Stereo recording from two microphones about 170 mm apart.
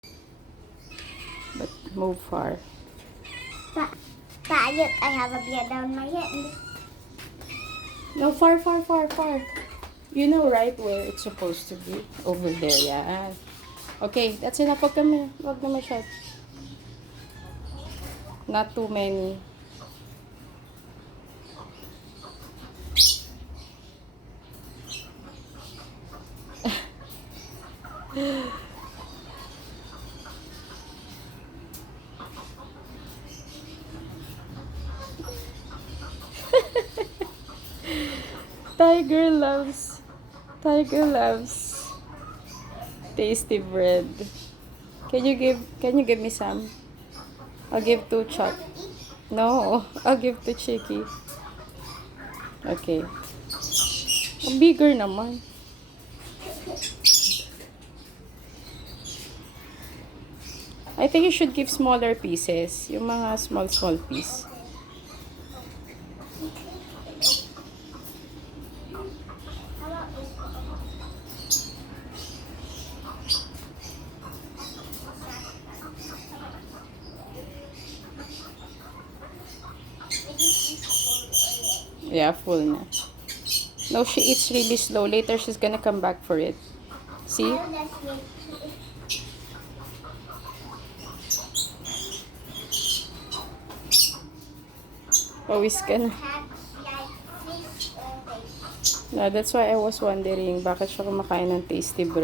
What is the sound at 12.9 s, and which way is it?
A woman's voice, 40° right (ahead or behind).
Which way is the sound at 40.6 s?
20° right (ahead or behind).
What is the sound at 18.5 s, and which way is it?
A woman's voice, 30° right (ahead or behind).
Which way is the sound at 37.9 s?
5° left (ahead or behind).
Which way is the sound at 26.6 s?
30° right (ahead or behind).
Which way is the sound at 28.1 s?
20° right (ahead or behind).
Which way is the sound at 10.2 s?
45° right (ahead or behind).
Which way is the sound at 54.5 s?
35° right (ahead or behind).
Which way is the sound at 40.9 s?
25° right (ahead or behind).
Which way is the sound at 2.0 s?
20° right (ahead or behind).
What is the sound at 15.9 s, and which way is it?
Speech, 30° right (ahead or behind).